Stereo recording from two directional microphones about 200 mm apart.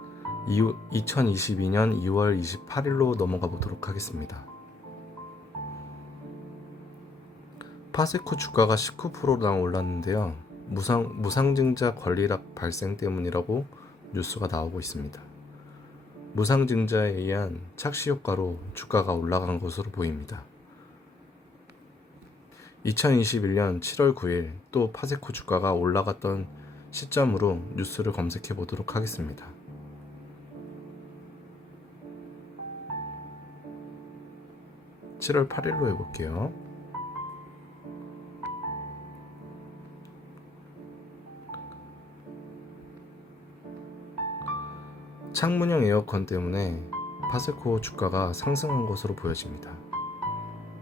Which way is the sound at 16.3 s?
15° left (ahead or behind).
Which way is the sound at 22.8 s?
15° left (ahead or behind).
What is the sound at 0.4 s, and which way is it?
Speech, 15° left (ahead or behind).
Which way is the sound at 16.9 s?
15° left (ahead or behind).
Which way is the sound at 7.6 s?
20° left (ahead or behind).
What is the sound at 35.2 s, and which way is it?
Speech, 15° left (ahead or behind).